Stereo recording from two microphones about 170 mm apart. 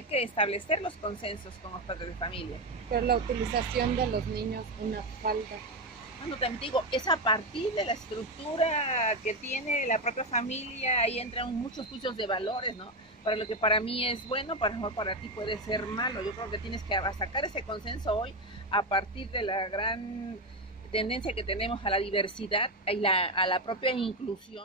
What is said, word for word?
que establecer los consensos con los padres de familia. Pero la utilización de los niños, una falda. Bueno, también digo, es a partir de la estructura que tiene la propia familia, ahí entran muchos juicios de valores, ¿no? Para lo que para mí es bueno, para, para ti puede ser malo. Yo creo que tienes que sacar ese consenso hoy a partir de la gran tendencia que tenemos a la diversidad y la, a la propia inclusión.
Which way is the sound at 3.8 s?
70° right (ahead or behind).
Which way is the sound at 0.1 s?
35° left (ahead or behind).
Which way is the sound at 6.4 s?
30° left (ahead or behind).